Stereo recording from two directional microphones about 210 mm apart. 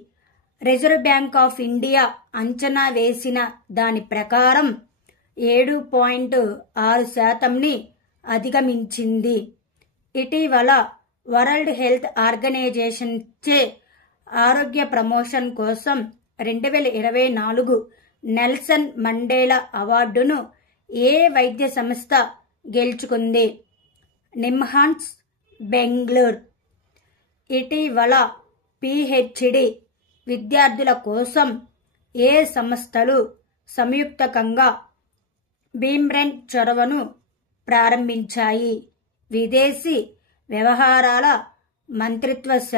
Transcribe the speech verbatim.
Reserve bank of India అంచనా వేసిన దాని ప్రకారం ఏడు పాయింట్ ఆరు శాతంని అధిగమించింది. ఇటీవల వరల్డ్ హెల్త్ ఆర్గనైజేషన్ చే ఆరోగ్య ప్రమోషన్ కోసం రెండు వేల ఇరవై నాలుగు నెల్సన్ మండేలా అవార్డును ఏ వైద్య సంస్థ గెలుచుకుంది? నిమ్హాన్స్, బెంగళూరు. ఇటీవల పిహెచ్డి విద్యార్థుల కోసం ఏ సంస్థలు సంయుక్తంగా భీమ్రెన్ చొరవను ప్రారంభించాయి? విదేశీ వ్యవహారాల మంత్రిత్వ శాఖ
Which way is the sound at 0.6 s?
45° left (ahead or behind).